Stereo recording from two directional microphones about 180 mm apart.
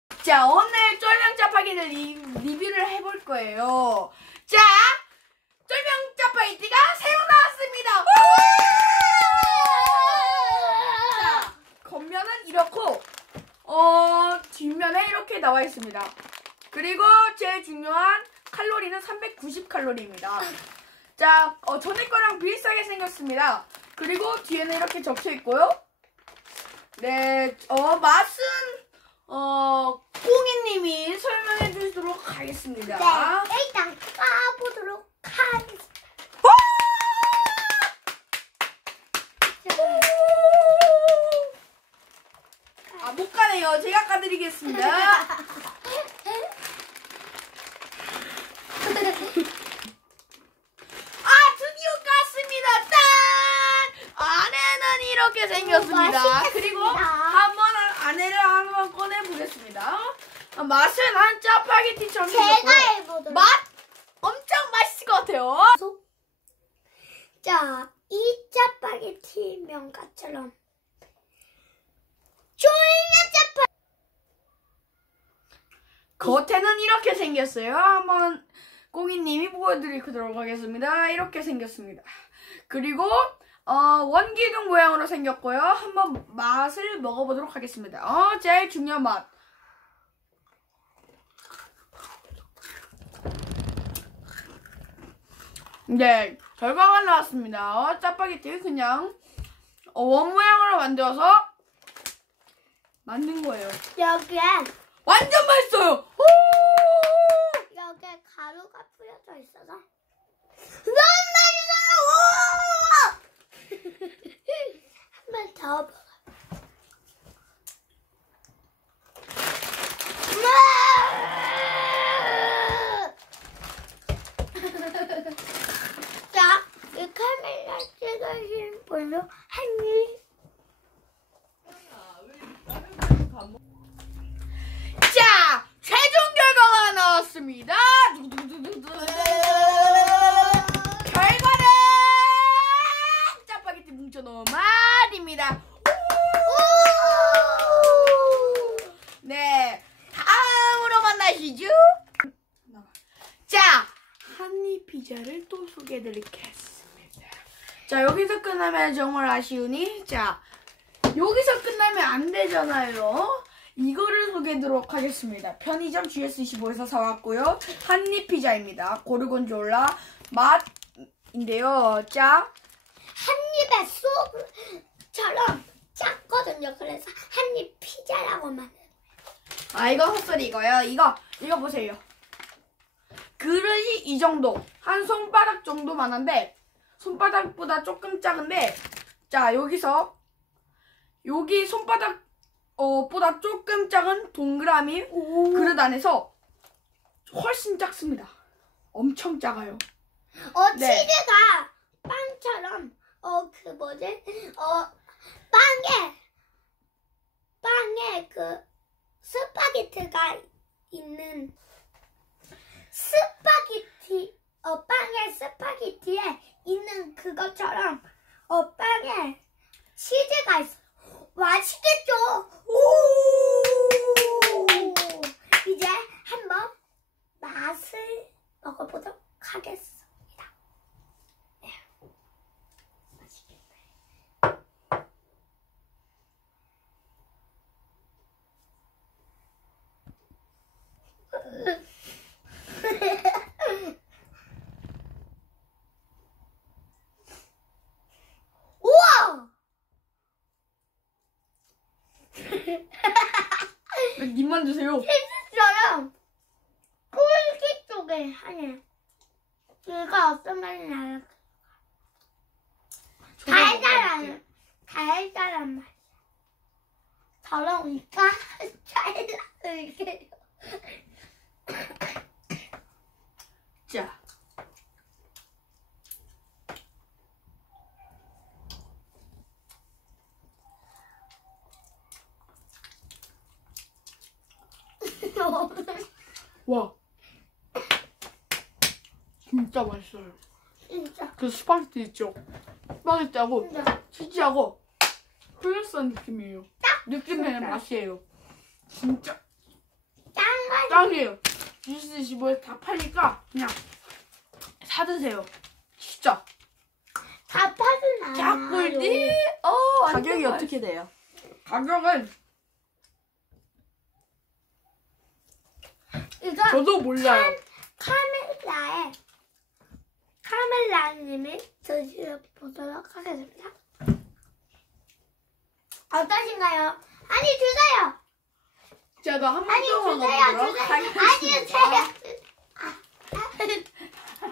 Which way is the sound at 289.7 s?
Centre (ahead or behind).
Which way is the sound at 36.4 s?
15° right (ahead or behind).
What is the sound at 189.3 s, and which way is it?
Speech, 5° right (ahead or behind).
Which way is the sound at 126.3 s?
30° left (ahead or behind).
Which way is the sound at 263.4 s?
5° left (ahead or behind).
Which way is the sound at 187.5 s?
Centre (ahead or behind).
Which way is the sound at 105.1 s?
10° right (ahead or behind).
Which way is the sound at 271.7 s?
10° left (ahead or behind).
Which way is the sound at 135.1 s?
5° right (ahead or behind).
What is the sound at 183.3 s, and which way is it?
Speech, 10° right (ahead or behind).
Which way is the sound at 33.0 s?
10° left (ahead or behind).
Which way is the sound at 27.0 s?
10° right (ahead or behind).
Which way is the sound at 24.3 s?
15° right (ahead or behind).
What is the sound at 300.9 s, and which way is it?
A child's voice, centre (ahead or behind).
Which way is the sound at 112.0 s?
Centre (ahead or behind).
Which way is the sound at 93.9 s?
20° left (ahead or behind).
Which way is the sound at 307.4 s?
15° left (ahead or behind).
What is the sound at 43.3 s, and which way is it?
A woman's voice, 5° right (ahead or behind).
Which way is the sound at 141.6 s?
15° right (ahead or behind).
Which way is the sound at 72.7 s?
25° left (ahead or behind).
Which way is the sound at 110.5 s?
15° left (ahead or behind).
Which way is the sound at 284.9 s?
10° left (ahead or behind).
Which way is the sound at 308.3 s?
5° right (ahead or behind).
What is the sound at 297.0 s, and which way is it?
Speech, 5° right (ahead or behind).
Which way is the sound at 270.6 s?
10° left (ahead or behind).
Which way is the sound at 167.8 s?
15° right (ahead or behind).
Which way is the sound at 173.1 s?
30° left (ahead or behind).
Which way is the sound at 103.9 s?
10° left (ahead or behind).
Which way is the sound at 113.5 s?
5° left (ahead or behind).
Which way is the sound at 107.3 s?
15° right (ahead or behind).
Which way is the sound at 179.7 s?
Centre (ahead or behind).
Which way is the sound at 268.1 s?
10° left (ahead or behind).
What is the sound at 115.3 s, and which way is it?
A child's voice, 20° left (ahead or behind).